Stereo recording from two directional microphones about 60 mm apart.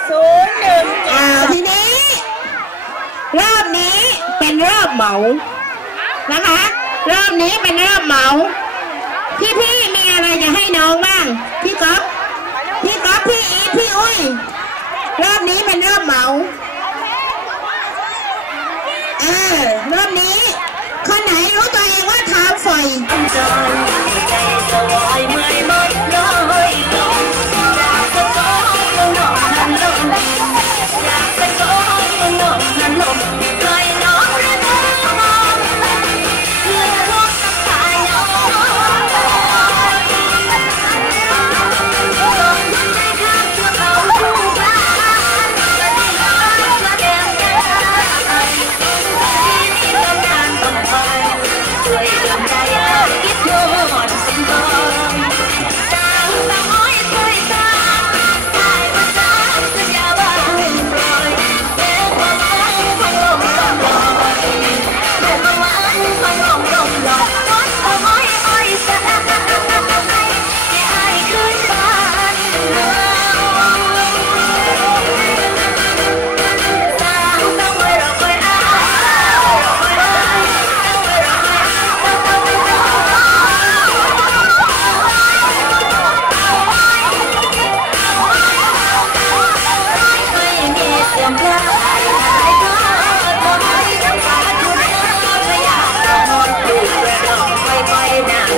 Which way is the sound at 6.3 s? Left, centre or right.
Left.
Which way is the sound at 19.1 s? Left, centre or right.
Left.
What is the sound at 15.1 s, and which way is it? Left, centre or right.
A woman's voice, left.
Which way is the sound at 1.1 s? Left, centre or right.
Left.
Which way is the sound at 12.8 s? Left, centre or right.
Left.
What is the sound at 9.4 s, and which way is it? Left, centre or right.
Speech, left.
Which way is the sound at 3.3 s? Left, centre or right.
Left.